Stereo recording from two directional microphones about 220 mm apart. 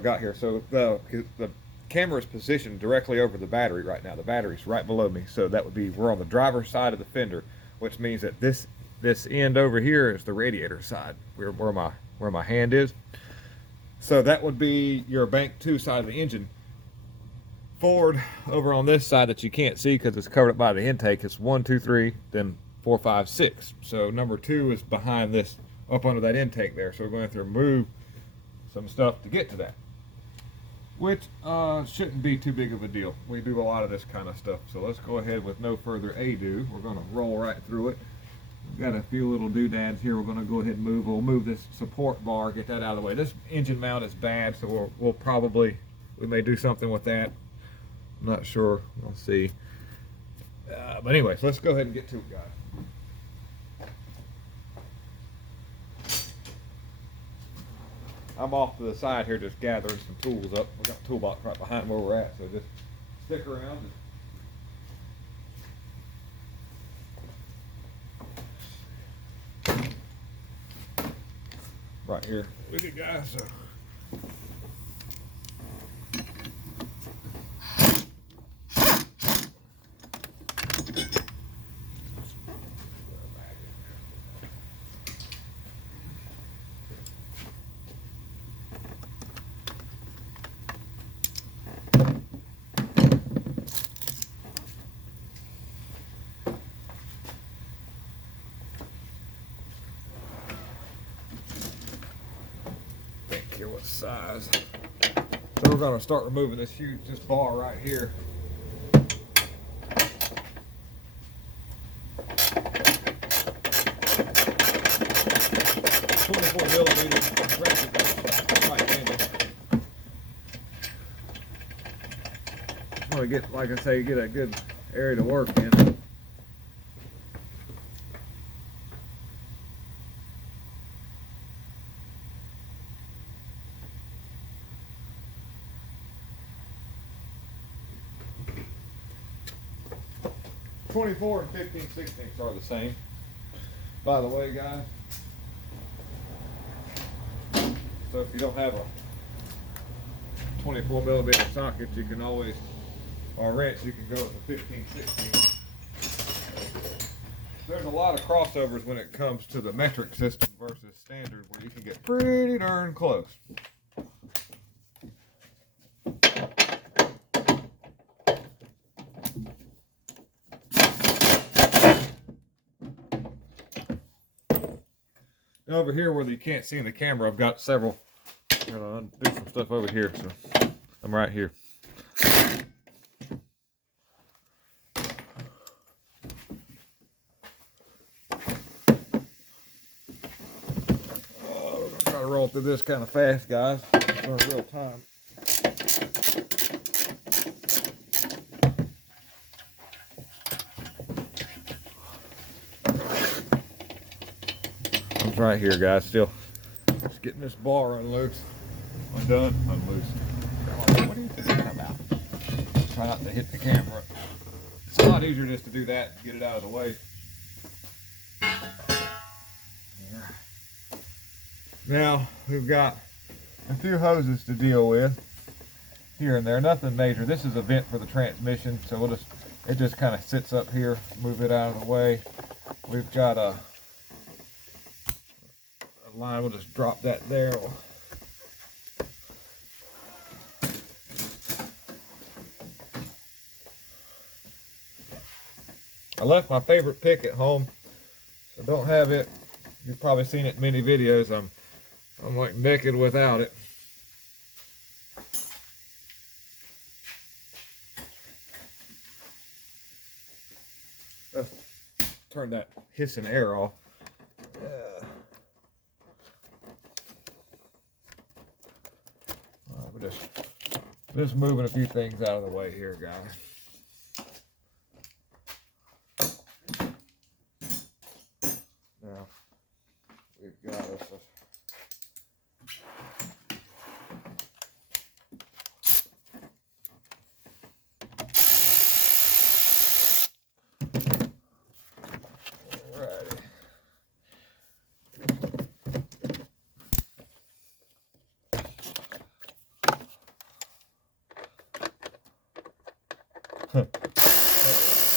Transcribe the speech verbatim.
got here. So the the camera is positioned directly over the battery right now. The battery's right below me, so that would be, we're on the driver's side of the fender, which means that this this end over here is the radiator side, where where my where my hand is. So that would be your bank two side of the engine. Forward over on this side that you can't see because it's covered up by the intake, it's one, two, three, then four, five, six. So number two is behind this, up under that intake there. So we're going to have to remove some stuff to get to that, which uh, shouldn't be too big of a deal. We do a lot of this kind of stuff. So let's go ahead with no further ado. We're going to roll right through it. We've got a few little doodads here we're going to go ahead and move. We'll move this support bar, get that out of the way. This engine mount is bad, so we'll, we'll probably, we may do something with that. I'm not sure. We'll see. Uh, but anyways, let's go ahead and get to it, guys. I'm off to the side here just gathering some tools up. We've got a toolbox right behind where we're at, so just stick around. Right here with you guys. So. What size. So we're going to start removing this huge this bar right here. twenty-four millimeters right handle. Just want to get, like I say, get a good area to work in. twenty-four and fifteen sixteenths are the same, by the way, guys. So if you don't have a twenty-four millimeter socket, you can always, or wrench, you can go with a fifteen sixteen. There's a lot of crossovers when it comes to the metric system versus standard, where you can get pretty darn close. Over here where you can't see in the camera, I've got several. I'm gonna do some stuff over here, so I'm right here. Oh, I'm gonna try to roll through this kind of fast, guys. It's not real time. Right here, guys. Still just getting this bar unloose. Undone, unloose. What are you thinking about? Try not to hit the camera. It's a lot easier just to do that and get it out of the way. Now we've got a few hoses to deal with here and there. Nothing major. This is a vent for the transmission, so we'll just it just kind of sits up here. Move it out of the way. We've got a line, we'll just drop that there. I left my favorite pick at home, so don't have it. You've probably seen it in many videos. I'm I'm like naked without it. Let's turn that hissing air off. Just, just moving a few things out of the way here, guys. Now, we've got us a alrighty.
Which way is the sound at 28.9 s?
35° left (ahead or behind).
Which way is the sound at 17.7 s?
40° left (ahead or behind).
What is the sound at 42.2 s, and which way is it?
Speech, 25° left (ahead or behind).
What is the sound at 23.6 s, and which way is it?
Speech, 25° left (ahead or behind).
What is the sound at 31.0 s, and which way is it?
Speech, 25° left (ahead or behind).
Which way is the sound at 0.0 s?
15° left (ahead or behind).